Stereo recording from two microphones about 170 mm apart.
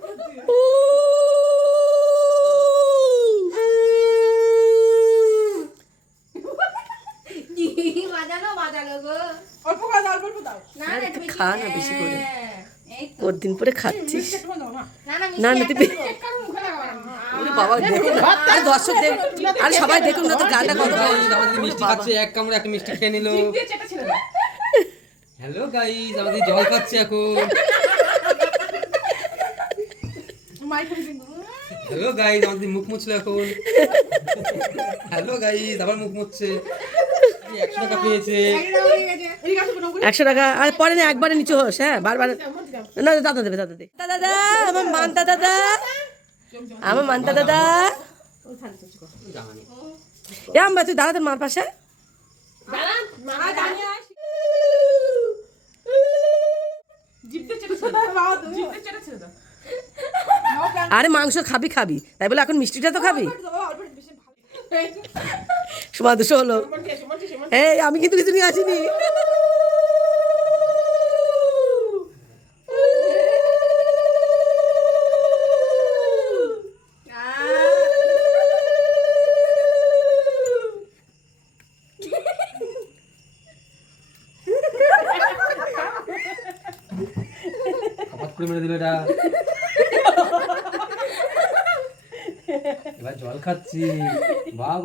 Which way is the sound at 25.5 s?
65° left (ahead or behind).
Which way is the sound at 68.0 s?
20° left (ahead or behind).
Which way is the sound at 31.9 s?
70° left (ahead or behind).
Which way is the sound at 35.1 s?
55° left (ahead or behind).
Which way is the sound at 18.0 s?
45° right (ahead or behind).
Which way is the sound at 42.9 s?
15° left (ahead or behind).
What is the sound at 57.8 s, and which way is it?
Speech, 25° left (ahead or behind).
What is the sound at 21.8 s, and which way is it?
Speech, 50° left (ahead or behind).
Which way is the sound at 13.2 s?
Centre (ahead or behind).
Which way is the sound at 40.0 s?
5° left (ahead or behind).